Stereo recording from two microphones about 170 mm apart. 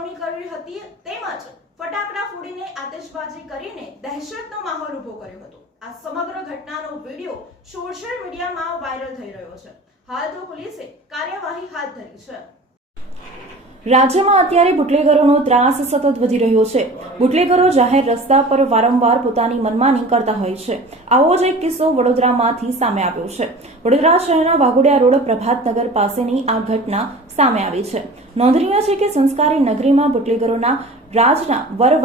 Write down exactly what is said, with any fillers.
કરી હતી તેમજ ફટાકડા ફોડીને આતશબાજી કરીને દહેશતનો માહોલ ઉભો કર્યો હતો। આ સમગ્ર ઘટનાનો વિડિયો સોશિયલ મીડિયામાં વાયરલ થઈ રહ્યો છે। હાલ તો પોલીસે કાર્યવાહી હાથ ધરી છે। રાજ્યમાં અત્યારે બુટલેગરોનો ત્રાસ સતત વધી રહ્યો છે। બુટલેગરો જાહેર રસ્તા પર વારંવાર પોતાની મનમાની કરતા હોય છે। આવો જ એક કિસ્સો વડોદરામાંથી સામે આવ્યો છે। વડોદરા શહેરના વાઘોડિયા રોડ પ્રભાતનગર પાસેની આ ઘટના સામે આવી છે। નોંધનીય છે કે સંસ્કારી નગરીમાં બુટલેગરોના રાજના વર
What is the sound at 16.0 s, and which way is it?
A woman's voice, 40° right (ahead or behind).